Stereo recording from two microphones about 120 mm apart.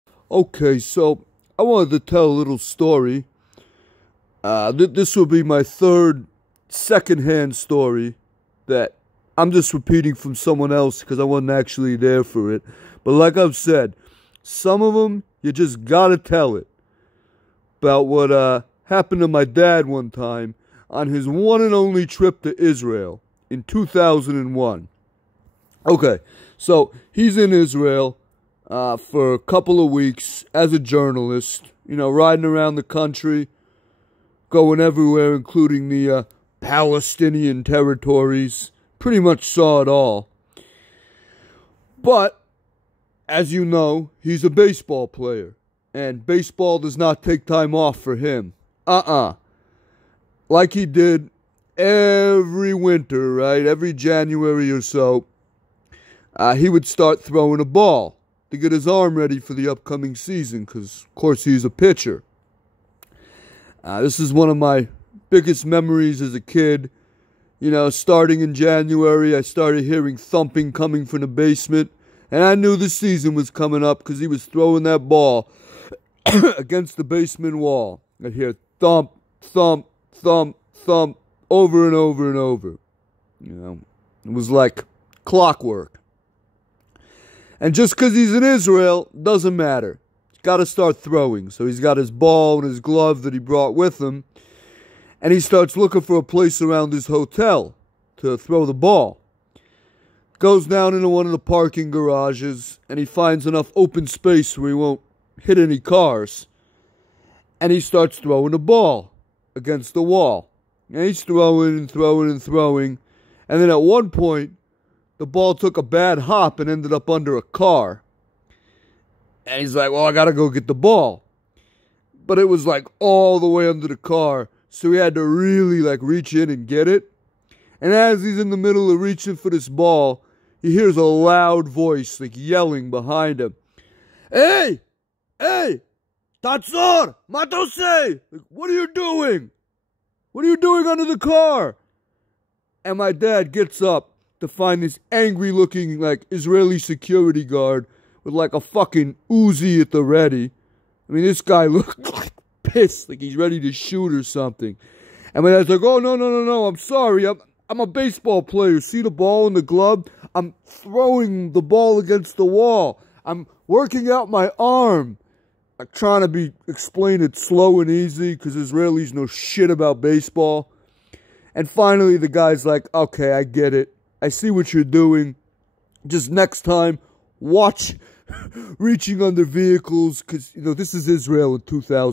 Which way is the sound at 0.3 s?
15° left (ahead or behind).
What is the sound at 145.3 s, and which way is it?
Speech, 10° left (ahead or behind).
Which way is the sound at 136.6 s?
20° left (ahead or behind).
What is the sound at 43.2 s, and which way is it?
Speech, 20° left (ahead or behind).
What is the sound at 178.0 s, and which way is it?
Speech, 10° left (ahead or behind).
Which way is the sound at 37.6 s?
15° left (ahead or behind).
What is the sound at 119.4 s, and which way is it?
A man's voice, 15° left (ahead or behind).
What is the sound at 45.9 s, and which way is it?
Speech, 20° left (ahead or behind).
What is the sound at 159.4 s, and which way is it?
Speech, 25° left (ahead or behind).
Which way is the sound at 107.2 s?
25° left (ahead or behind).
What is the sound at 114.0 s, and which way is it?
Speech, 5° left (ahead or behind).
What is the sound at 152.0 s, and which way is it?
Speech, 25° left (ahead or behind).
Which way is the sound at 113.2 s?
15° left (ahead or behind).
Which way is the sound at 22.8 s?
10° left (ahead or behind).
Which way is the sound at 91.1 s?
10° left (ahead or behind).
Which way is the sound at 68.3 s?
10° left (ahead or behind).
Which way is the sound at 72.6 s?
5° left (ahead or behind).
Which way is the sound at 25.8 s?
20° left (ahead or behind).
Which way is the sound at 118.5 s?
15° left (ahead or behind).